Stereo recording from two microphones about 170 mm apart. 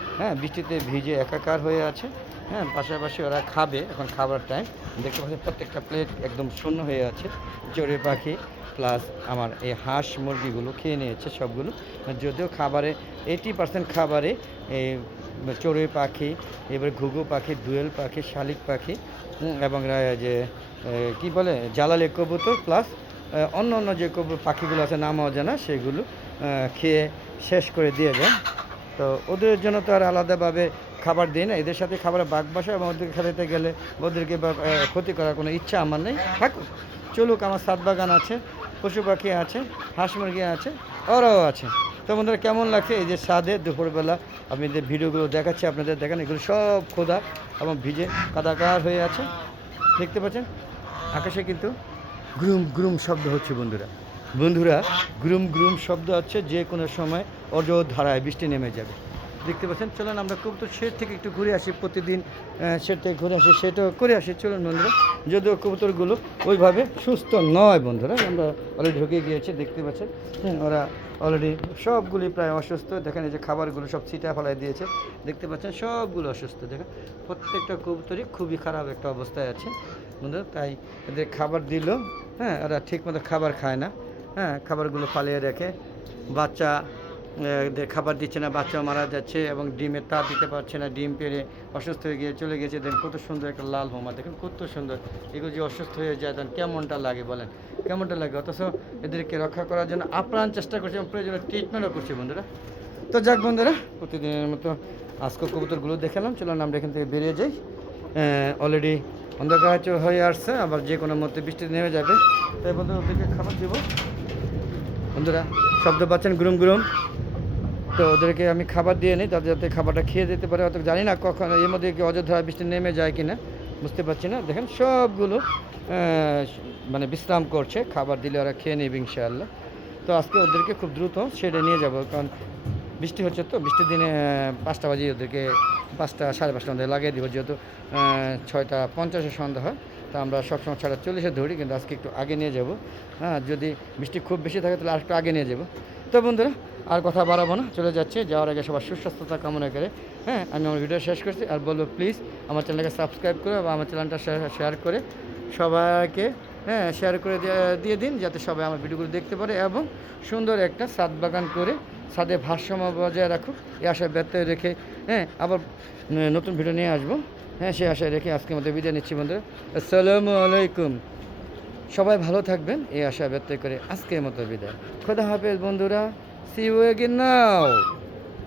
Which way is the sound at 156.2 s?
10° left (ahead or behind).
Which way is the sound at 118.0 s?
5° left (ahead or behind).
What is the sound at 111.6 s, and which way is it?
Speech, 10° left (ahead or behind).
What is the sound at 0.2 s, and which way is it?
Speech, 5° left (ahead or behind).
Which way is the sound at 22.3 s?
10° left (ahead or behind).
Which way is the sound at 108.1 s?
5° left (ahead or behind).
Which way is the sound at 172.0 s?
Centre (ahead or behind).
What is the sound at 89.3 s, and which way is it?
Speech, 5° left (ahead or behind).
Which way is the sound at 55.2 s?
5° left (ahead or behind).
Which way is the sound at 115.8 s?
10° left (ahead or behind).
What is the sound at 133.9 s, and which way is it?
A man's voice, 10° left (ahead or behind).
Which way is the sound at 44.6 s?
10° left (ahead or behind).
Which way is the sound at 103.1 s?
20° left (ahead or behind).